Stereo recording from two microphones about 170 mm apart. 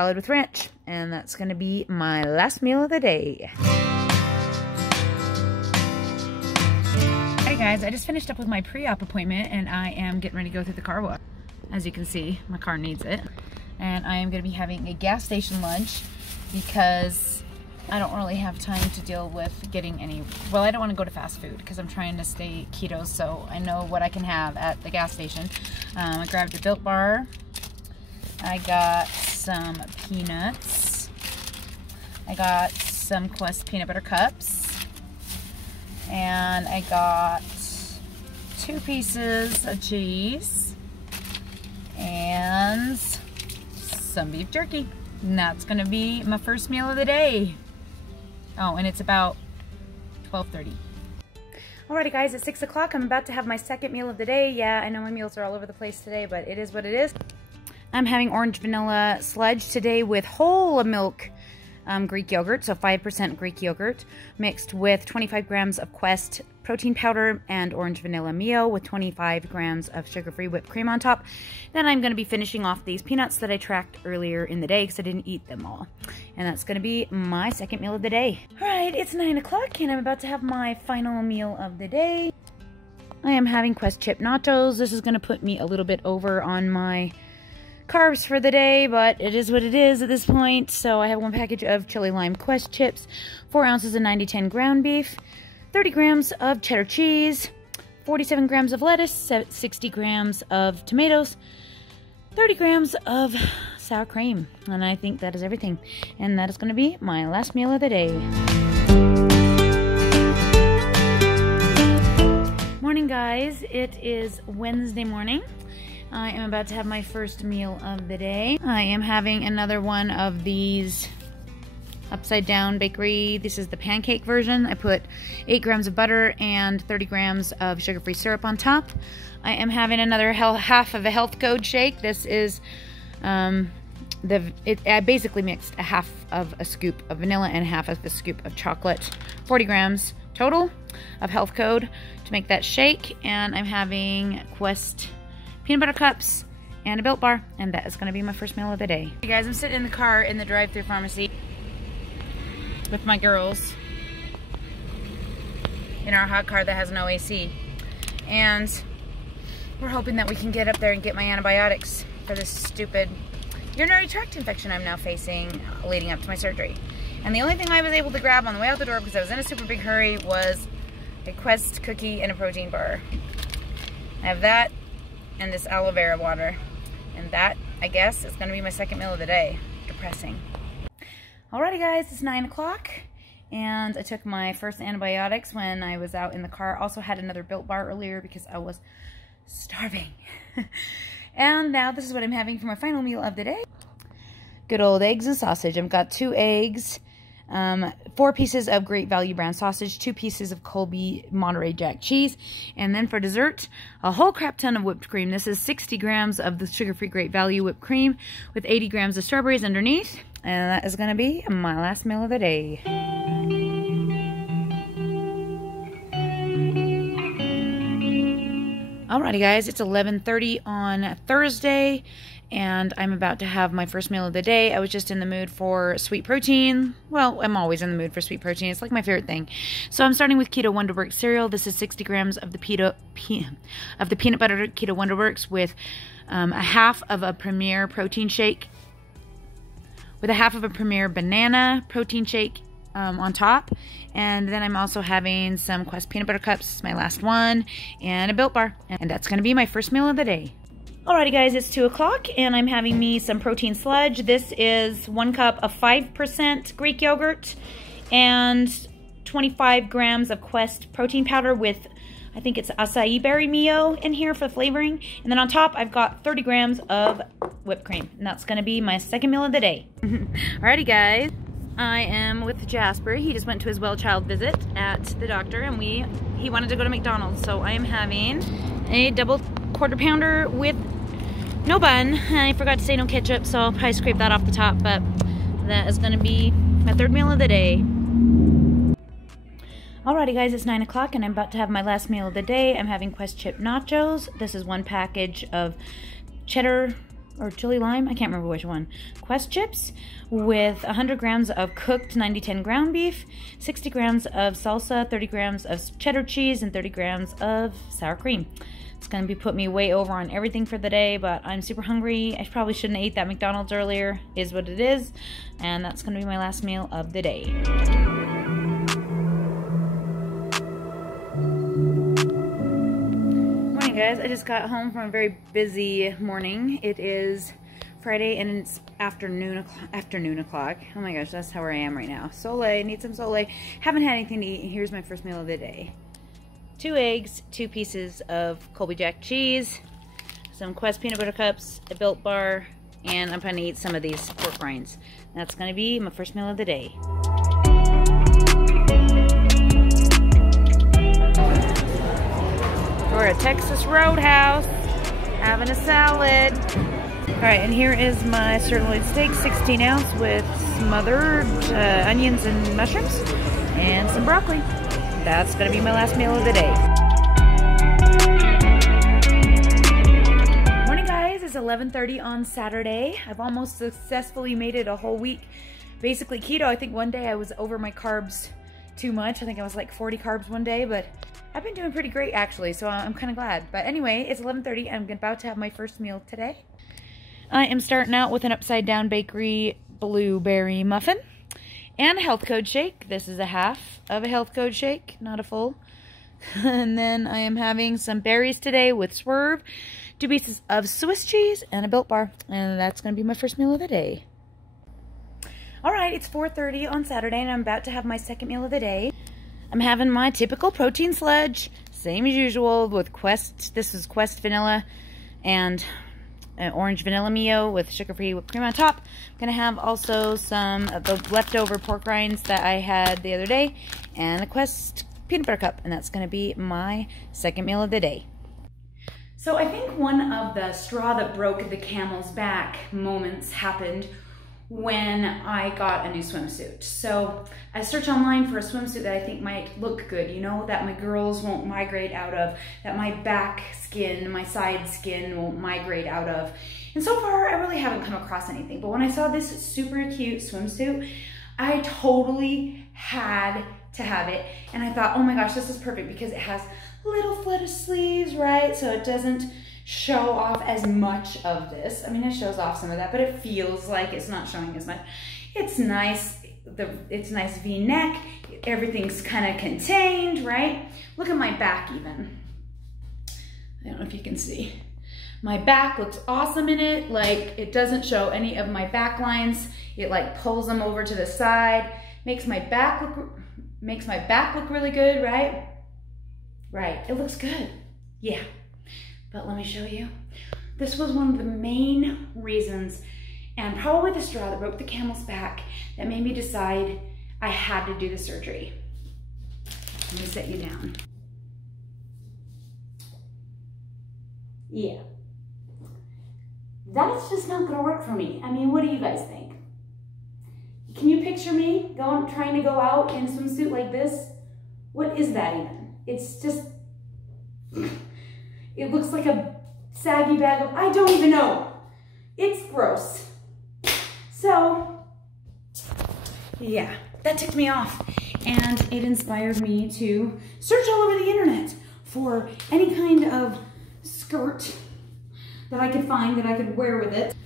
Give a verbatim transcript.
salad with ranch. And that's going to be my last meal of the day. Hey guys, I just finished up with my pre-op appointment and I am getting ready to go through the car wash. As you can see, my car needs it. And I am going to be having a gas station lunch because I don't really have time to deal with getting any, well, I don't want to go to fast food because I'm trying to stay keto, so I know what I can have at the gas station. Um, I grabbed a Built Bar. I got some peanuts. I got some Quest peanut butter cups. And I got two pieces of cheese and some beef jerky. And that's gonna be my first meal of the day. Oh, and it's about twelve thirty. Alrighty guys, it's six o'clock. I'm about to have my second meal of the day. Yeah, I know my meals are all over the place today, but it is what it is. I'm having orange vanilla sludge today with whole milk um, Greek yogurt, so five percent Greek yogurt, mixed with twenty-five grams of Quest protein powder and orange vanilla Mio with twenty-five grams of sugar-free whipped cream on top. Then I'm going to be finishing off these peanuts that I tracked earlier in the day because I didn't eat them all. And that's going to be my second meal of the day. Alright, it's nine o'clock and I'm about to have my final meal of the day. I am having Quest chip nachos. This is going to put me a little bit over on my carbs for the day, but it is what it is at this point. So I have one package of chili lime Quest chips, four ounces of ninety ten ground beef, thirty grams of cheddar cheese, forty-seven grams of lettuce, sixty grams of tomatoes, thirty grams of sour cream. And I think that is everything. And that is going to be my last meal of the day. Morning guys, it is Wednesday morning. I am about to have my first meal of the day. I am having another one of these Upside Down Bakery. This is the pancake version. I put eight grams of butter and thirty grams of sugar-free syrup on top. I am having another half of a Health Code shake. This is um, the. It, I basically mixed a half of a scoop of vanilla and half of a scoop of chocolate. forty grams total of Health Code to make that shake. And I'm having Quest peanut butter cups and a Built Bar, and that is going to be my first meal of the day. Hey guys, I'm sitting in the car in the drive-thru pharmacy with my girls in our hot car that has no A C, and we're hoping that we can get up there and get my antibiotics for this stupid urinary tract infection I'm now facing leading up to my surgery. And the only thing I was able to grab on the way out the door because I was in a super big hurry was a Quest cookie and a protein bar. I have that and this aloe vera water, and that, I guess, is going to be my second meal of the day. Depressing. Alrighty guys, it's nine o'clock, and I took my first antibiotics when I was out in the car. Also had another Built Bar earlier because I was starving. And now this is what I'm having for my final meal of the day. Good old eggs and sausage. I've got two eggs, um, four pieces of Great Value brown sausage, two pieces of Colby Monterey Jack cheese, and then for dessert, a whole crap ton of whipped cream. This is sixty grams of the sugar-free Great Value whipped cream with eighty grams of strawberries underneath. And that is going to be my last meal of the day. Alrighty guys, it's eleven thirty on Thursday, and I'm about to have my first meal of the day. I was just in the mood for sweet protein. Well, I'm always in the mood for sweet protein. It's like my favorite thing. So I'm starting with Keto Wonderworks cereal. This is sixty grams of the, peanut, pe of the peanut butter Keto Wonderworks with um, a half of a Premier protein shake, with a half of a Premier banana protein shake um, on top. And then I'm also having some Quest peanut butter cups, my last one, and a Built Bar. And that's going to be my first meal of the day. Alrighty guys, it's two o'clock and I'm having me some protein sludge. This is one cup of five percent Greek yogurt and twenty-five grams of Quest protein powder with, I think it's acai berry Mio in here for flavoring. And then on top, I've got thirty grams of whipped cream. And that's going to be my second meal of the day. Alrighty guys. I am with Jasper. He just went to his well child visit at the doctor, and we he wanted to go to McDonald's, so I am having a double quarter pounder with no bun. I forgot to say no ketchup, so I'll probably scrape that off the top, but that is going to be my third meal of the day. Alrighty guys, it's nine o'clock and I'm about to have my last meal of the day. I'm having Quest Chip Nachos. This is one package of cheddar or chili lime, I can't remember which one, Quest chips with one hundred grams of cooked ninety ten ground beef, sixty grams of salsa, thirty grams of cheddar cheese, and thirty grams of sour cream. It's going to be put me way over on everything for the day, but I'm super hungry. I probably shouldn't have ate that McDonald's earlier, is what it is, and that's going to be my last meal of the day. Morning guys, I just got home from a very busy morning. It is Friday and it's afternoon o'clock. Afternoon o'clock. Oh my gosh, that's how I am right now. Soleil, need some Soleil. Haven't had anything to eat. Here's my first meal of the day. Two eggs, two pieces of Colby Jack cheese, some Quest peanut butter cups, a Built Bar, and I'm going to eat some of these pork rinds. That's going to be my first meal of the day. We're at Texas Roadhouse, having a salad. Alright, and here is my sirloin steak, sixteen ounce with smothered uh, onions and mushrooms, and some broccoli. That's going to be my last meal of the day. Morning guys, it's eleven thirty on Saturday. I've almost successfully made it a whole week. Basically keto. I think one day I was over my carbs too much. I think I was like forty carbs one day, but I've been doing pretty great actually, so I'm kind of glad. But anyway, it's eleven thirty. I'm about to have my first meal today. I am starting out with an Upside Down Bakery blueberry muffin and a health code shake. This is a half of a health code shake, not a full. And then I am having some berries today with Swerve, two pieces of Swiss cheese, and a Built Bar. And that's going to be my first meal of the day. Alright, it's four thirty on Saturday and I'm about to have my second meal of the day. I'm having my typical protein sludge, same as usual, with Quest. This is Quest Vanilla and uh, Orange Vanilla Mio with sugar-free whipped cream on top. I'm going to have also some of the leftover pork rinds that I had the other day and a Quest peanut butter cup, and that's going to be my second meal of the day. So I think one of the straw that broke the camel's back moments happened when I got a new swimsuit. So I searched online for a swimsuit that I think might look good, you know, that my girls won't migrate out of, that my back skin, my side skin won't migrate out of. And so far, I really haven't come across anything. But when I saw this super cute swimsuit, I totally had to have it. And I thought, oh my gosh, this is perfect because it has little flutter sleeves, right? So it doesn't show off as much of this. I mean, it shows off some of that, but it feels like it's not showing as much. It's nice. The it's nice V-neck. Everything's kind of contained, right? Look at my back even. I don't know if you can see. My back looks awesome in it. Like, it doesn't show any of my back lines. It like pulls them over to the side. Makes my back look makes my back look really good, right? Right. It looks good. Yeah. But let me show you. This was one of the main reasons, and probably the straw that broke the camel's back, that made me decide I had to do the surgery. Let me set you down. Yeah. That's just not gonna work for me. I mean, what do you guys think? Can you picture me going, trying to go out in a swimsuit like this? What is that even? It's just... It looks like a saggy bag of, I don't even know. It's gross. So, yeah, that ticked me off. And it inspired me to search all over the internet for any kind of skirt that I could find that I could wear with it.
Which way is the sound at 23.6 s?
10° right (ahead or behind).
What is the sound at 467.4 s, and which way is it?
A woman's voice, 15° left (ahead or behind).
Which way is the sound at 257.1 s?
10° left (ahead or behind).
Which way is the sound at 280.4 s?
5° right (ahead or behind).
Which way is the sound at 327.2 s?
15° left (ahead or behind).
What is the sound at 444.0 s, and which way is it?
A woman's voice, 15° left (ahead or behind).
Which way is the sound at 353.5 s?
10° right (ahead or behind).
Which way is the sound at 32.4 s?
5° left (ahead or behind).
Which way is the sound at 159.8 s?
20° left (ahead or behind).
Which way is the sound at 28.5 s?
Centre (ahead or behind).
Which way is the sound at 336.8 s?
Centre (ahead or behind).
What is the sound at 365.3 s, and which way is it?
Music, 10° right (ahead or behind).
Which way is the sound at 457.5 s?
25° left (ahead or behind).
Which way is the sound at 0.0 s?
15° left (ahead or behind).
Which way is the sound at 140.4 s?
5° right (ahead or behind).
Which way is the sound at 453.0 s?
5° left (ahead or behind).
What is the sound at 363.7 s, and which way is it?
Speech, 15° right (ahead or behind).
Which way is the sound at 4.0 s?
Centre (ahead or behind).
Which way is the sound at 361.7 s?
5° right (ahead or behind).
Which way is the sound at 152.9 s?
40° left (ahead or behind).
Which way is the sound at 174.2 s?
15° left (ahead or behind).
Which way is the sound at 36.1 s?
5° left (ahead or behind).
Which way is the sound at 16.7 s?
5° left (ahead or behind).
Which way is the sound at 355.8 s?
15° right (ahead or behind).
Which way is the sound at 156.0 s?
15° left (ahead or behind).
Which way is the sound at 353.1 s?
Centre (ahead or behind).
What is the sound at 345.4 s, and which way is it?
Music, 10° left (ahead or behind).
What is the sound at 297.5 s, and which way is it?
Speech, 10° left (ahead or behind).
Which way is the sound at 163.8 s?
20° left (ahead or behind).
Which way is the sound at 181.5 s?
10° left (ahead or behind).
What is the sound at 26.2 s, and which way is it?
Speech, 15° left (ahead or behind).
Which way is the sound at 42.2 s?
5° left (ahead or behind).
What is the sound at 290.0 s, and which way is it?
A woman's voice, centre (ahead or behind).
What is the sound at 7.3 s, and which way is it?
Speech, centre (ahead or behind).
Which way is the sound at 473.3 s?
20° left (ahead or behind).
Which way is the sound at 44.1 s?
15° left (ahead or behind).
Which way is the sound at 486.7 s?
10° left (ahead or behind).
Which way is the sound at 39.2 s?
10° left (ahead or behind).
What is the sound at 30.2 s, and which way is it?
Speech, 15° left (ahead or behind).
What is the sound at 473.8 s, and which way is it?
Speech, 25° left (ahead or behind).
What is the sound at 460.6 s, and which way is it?
A woman's voice, 20° left (ahead or behind).